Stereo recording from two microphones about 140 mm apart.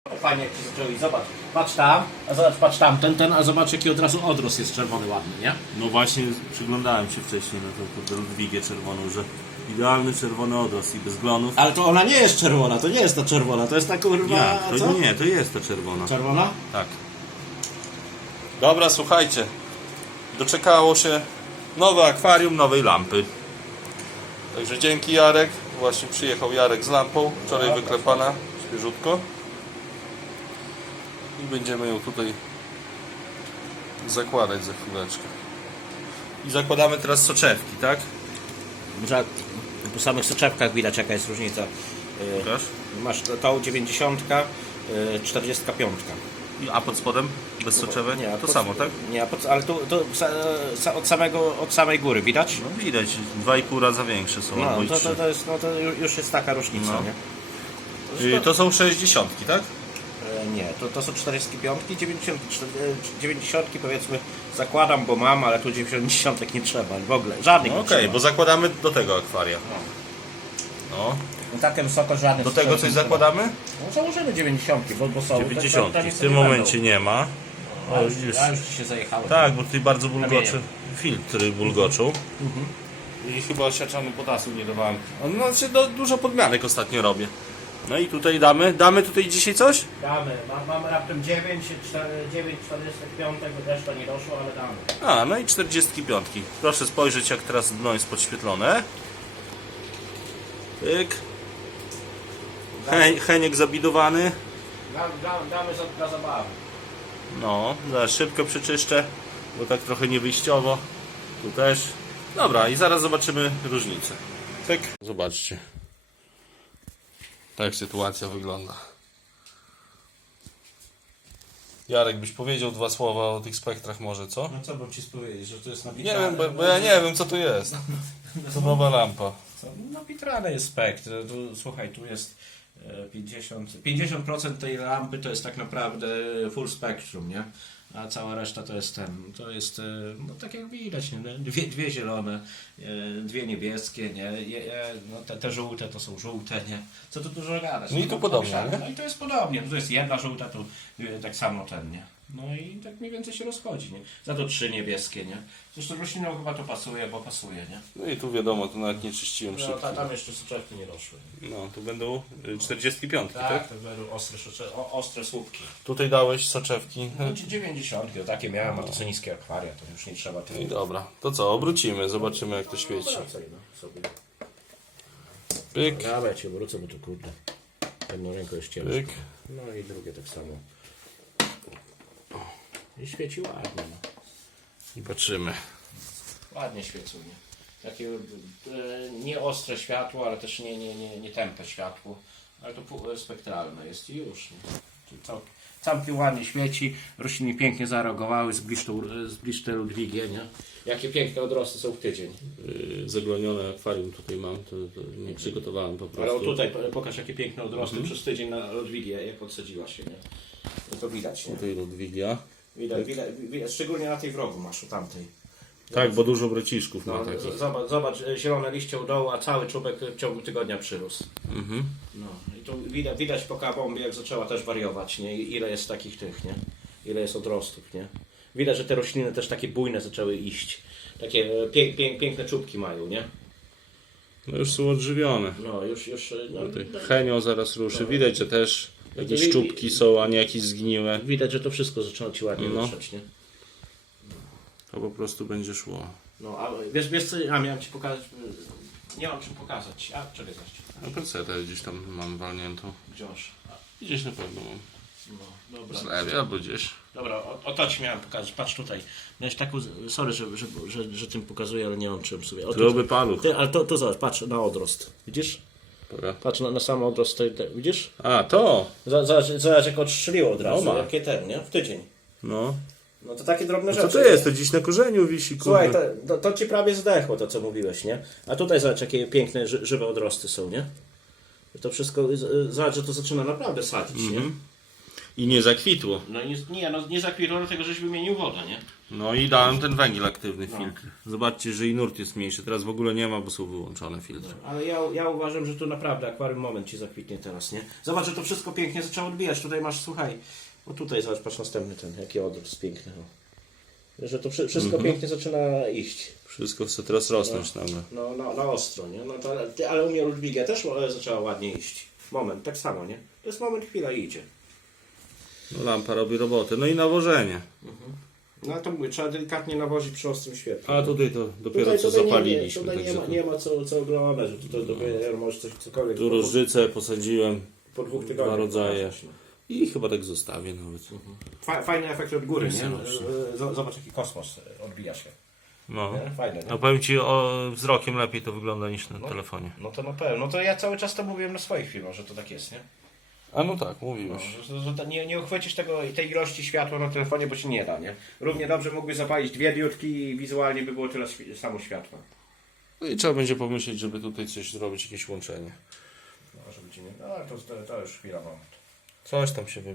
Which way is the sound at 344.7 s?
60° left (ahead or behind).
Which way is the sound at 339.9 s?
65° left (ahead or behind).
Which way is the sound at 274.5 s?
Centre (ahead or behind).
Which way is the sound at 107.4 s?
5° left (ahead or behind).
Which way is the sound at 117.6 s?
Centre (ahead or behind).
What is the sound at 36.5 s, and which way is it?
Speech, centre (ahead or behind).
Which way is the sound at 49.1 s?
Centre (ahead or behind).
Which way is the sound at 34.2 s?
5° left (ahead or behind).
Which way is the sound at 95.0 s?
5° left (ahead or behind).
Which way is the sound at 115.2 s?
10° right (ahead or behind).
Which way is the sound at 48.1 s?
5° left (ahead or behind).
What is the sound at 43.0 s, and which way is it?
Speech, centre (ahead or behind).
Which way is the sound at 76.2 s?
10° left (ahead or behind).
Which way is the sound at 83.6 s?
Centre (ahead or behind).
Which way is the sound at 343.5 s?
5° left (ahead or behind).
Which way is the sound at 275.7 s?
30° left (ahead or behind).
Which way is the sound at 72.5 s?
30° left (ahead or behind).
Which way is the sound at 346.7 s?
50° left (ahead or behind).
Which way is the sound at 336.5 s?
5° left (ahead or behind).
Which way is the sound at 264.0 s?
50° left (ahead or behind).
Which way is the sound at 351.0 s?
90° left.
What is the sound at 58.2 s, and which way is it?
Speech, 10° left (ahead or behind).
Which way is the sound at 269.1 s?
45° left (ahead or behind).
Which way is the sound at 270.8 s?
Centre (ahead or behind).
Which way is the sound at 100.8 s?
5° left (ahead or behind).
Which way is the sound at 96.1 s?
Centre (ahead or behind).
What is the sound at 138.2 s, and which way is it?
Speech, 55° left (ahead or behind).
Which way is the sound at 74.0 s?
90° right.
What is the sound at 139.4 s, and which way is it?
A man's voice, 70° left (ahead or behind).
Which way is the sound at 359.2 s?
Centre (ahead or behind).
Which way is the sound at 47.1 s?
10° left (ahead or behind).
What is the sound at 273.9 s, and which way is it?
Speech, 25° left (ahead or behind).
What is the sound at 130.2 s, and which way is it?
Speech, 55° left (ahead or behind).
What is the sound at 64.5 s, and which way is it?
A man's voice, 5° right (ahead or behind).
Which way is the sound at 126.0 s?
5° left (ahead or behind).